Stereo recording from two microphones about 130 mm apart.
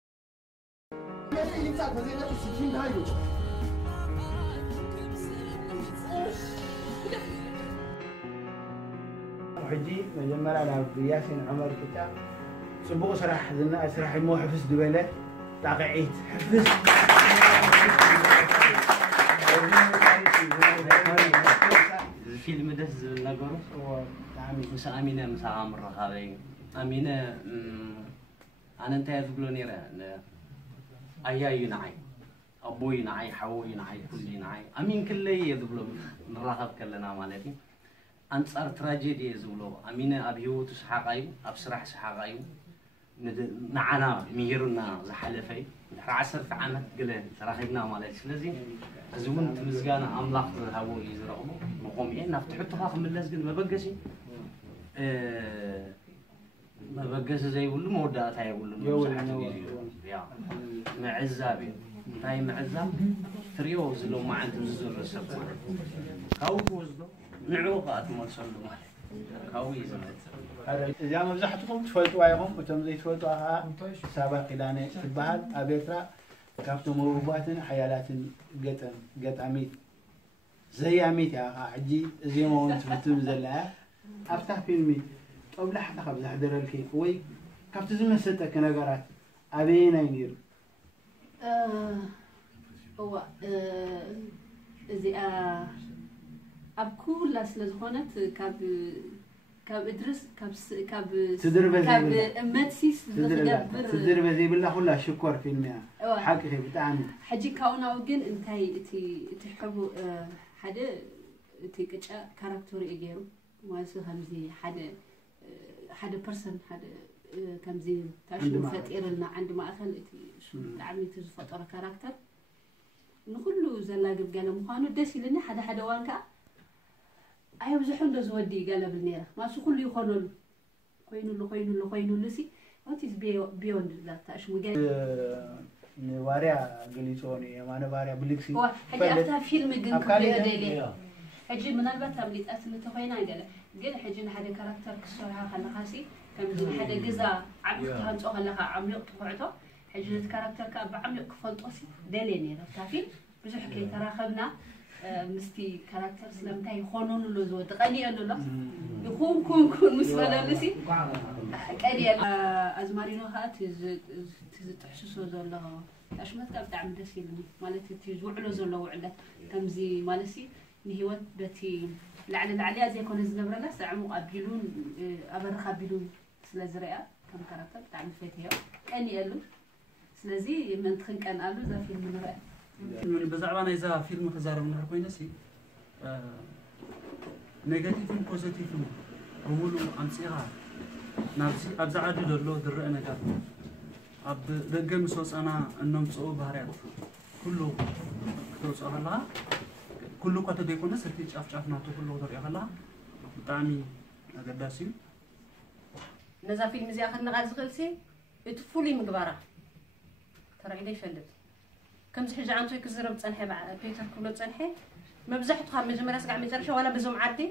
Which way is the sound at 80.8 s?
5° left (ahead or behind).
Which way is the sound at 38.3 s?
15° right (ahead or behind).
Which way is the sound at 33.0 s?
5° right (ahead or behind).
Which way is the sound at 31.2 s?
25° right (ahead or behind).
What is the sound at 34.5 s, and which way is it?
A man's voice, 15° right (ahead or behind).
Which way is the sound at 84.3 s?
5° left (ahead or behind).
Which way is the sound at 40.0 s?
5° right (ahead or behind).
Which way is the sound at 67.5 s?
10° right (ahead or behind).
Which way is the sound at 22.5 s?
5° right (ahead or behind).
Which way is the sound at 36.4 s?
5° right (ahead or behind).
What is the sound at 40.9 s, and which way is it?
A man's voice, 20° right (ahead or behind).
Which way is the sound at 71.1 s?
Centre (ahead or behind).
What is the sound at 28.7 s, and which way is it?
A man's voice, 15° right (ahead or behind).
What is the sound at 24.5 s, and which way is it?
A man's voice, 10° right (ahead or behind).